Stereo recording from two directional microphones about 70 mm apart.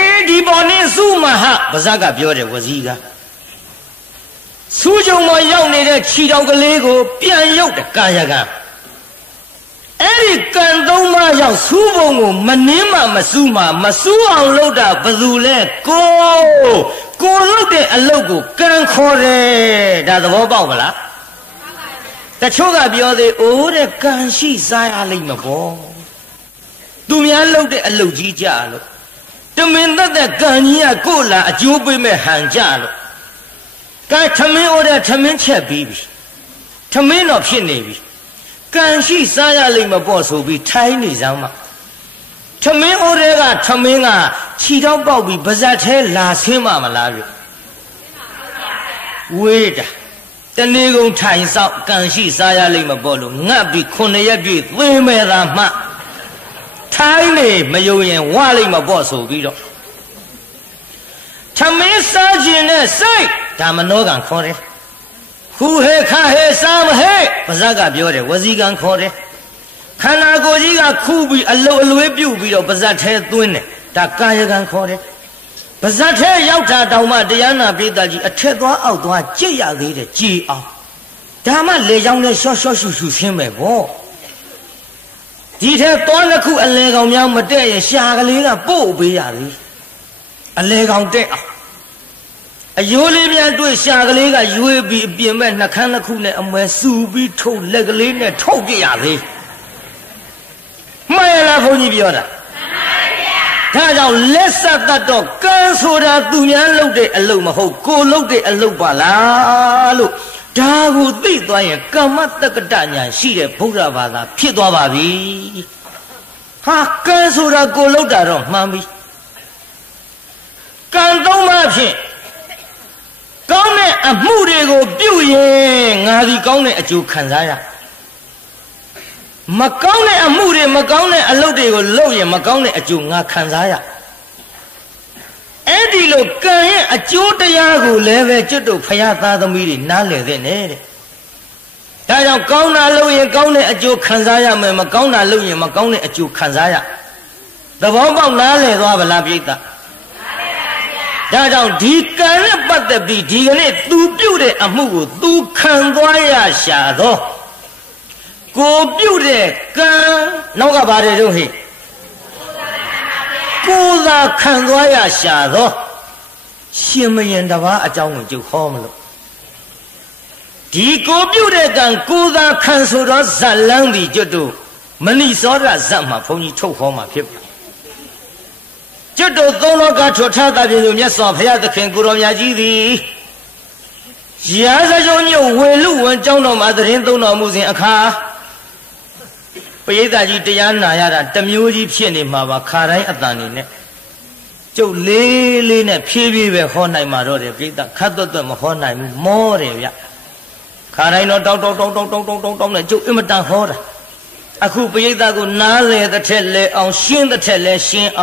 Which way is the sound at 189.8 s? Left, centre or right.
Right.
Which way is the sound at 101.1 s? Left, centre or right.
Right.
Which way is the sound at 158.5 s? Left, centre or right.
Right.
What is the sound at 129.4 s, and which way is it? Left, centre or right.
A man's voice, right.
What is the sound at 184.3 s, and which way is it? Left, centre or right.
A man's voice, right.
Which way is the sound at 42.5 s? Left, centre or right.
Right.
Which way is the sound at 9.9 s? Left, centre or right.
Right.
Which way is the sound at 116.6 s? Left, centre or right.
Right.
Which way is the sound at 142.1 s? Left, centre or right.
Right.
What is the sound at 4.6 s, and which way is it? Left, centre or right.
A man's voice, right.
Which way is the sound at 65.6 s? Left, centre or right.
Right.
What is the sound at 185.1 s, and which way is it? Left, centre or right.
A man's voice, right.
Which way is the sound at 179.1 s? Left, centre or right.
Right.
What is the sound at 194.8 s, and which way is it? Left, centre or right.
Speech, right.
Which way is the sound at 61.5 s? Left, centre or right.
Right.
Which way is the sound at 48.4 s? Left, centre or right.
Right.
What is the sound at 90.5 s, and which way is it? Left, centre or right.
A man's voice, right.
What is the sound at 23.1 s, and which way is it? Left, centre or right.
A man's voice, right.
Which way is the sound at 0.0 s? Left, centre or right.
Right.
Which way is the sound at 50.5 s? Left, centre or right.
Right.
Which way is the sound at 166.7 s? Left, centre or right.
Right.